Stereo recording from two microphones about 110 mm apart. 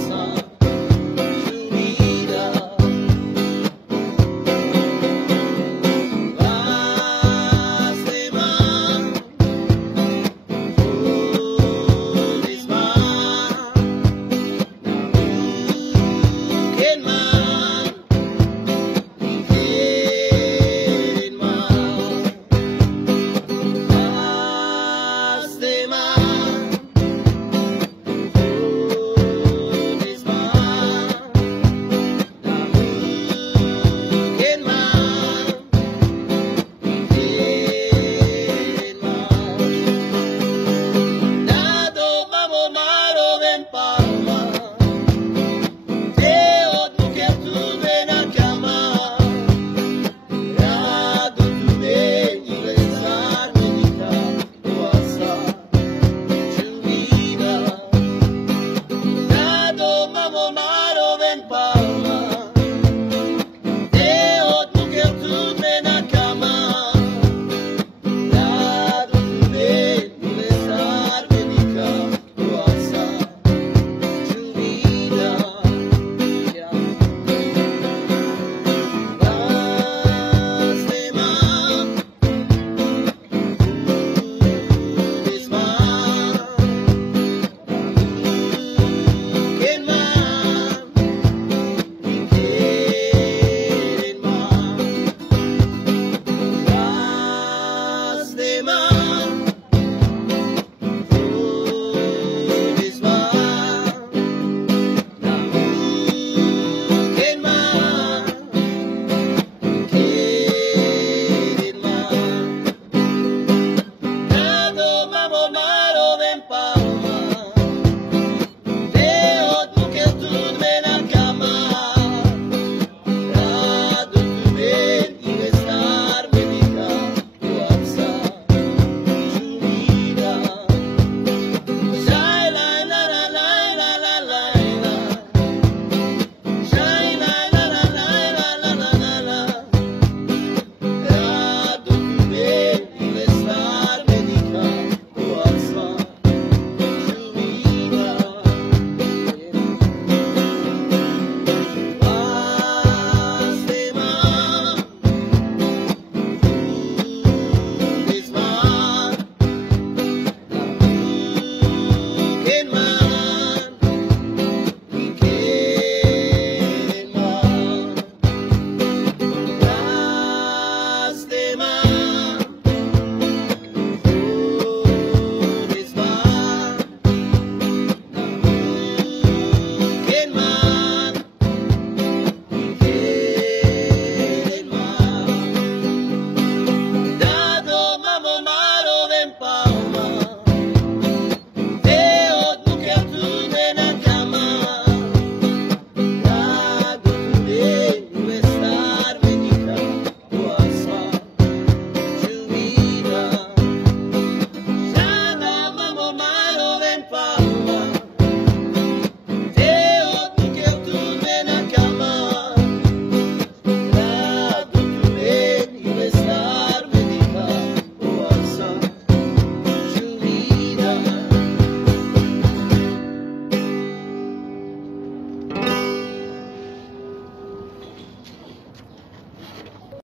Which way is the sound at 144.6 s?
25° right (ahead or behind).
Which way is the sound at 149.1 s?
30° right (ahead or behind).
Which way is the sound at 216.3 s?
45° right (ahead or behind).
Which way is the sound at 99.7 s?
25° right (ahead or behind).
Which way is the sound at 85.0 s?
35° right (ahead or behind).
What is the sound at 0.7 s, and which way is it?
Music, 25° right (ahead or behind).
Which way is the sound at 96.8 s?
40° right (ahead or behind).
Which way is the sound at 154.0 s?
55° right (ahead or behind).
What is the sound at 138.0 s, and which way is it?
Music, 50° right (ahead or behind).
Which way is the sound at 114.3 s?
50° right (ahead or behind).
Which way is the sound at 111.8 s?
40° right (ahead or behind).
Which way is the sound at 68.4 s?
40° right (ahead or behind).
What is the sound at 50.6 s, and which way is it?
Music, 45° right (ahead or behind).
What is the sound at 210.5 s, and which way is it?
Music, 35° right (ahead or behind).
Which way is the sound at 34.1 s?
35° right (ahead or behind).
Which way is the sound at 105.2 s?
30° right (ahead or behind).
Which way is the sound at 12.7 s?
50° right (ahead or behind).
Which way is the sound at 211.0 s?
50° right (ahead or behind).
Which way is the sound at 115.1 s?
50° right (ahead or behind).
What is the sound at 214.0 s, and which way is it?
Music, 40° right (ahead or behind).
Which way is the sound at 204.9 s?
45° right (ahead or behind).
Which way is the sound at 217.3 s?
25° right (ahead or behind).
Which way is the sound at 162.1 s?
35° right (ahead or behind).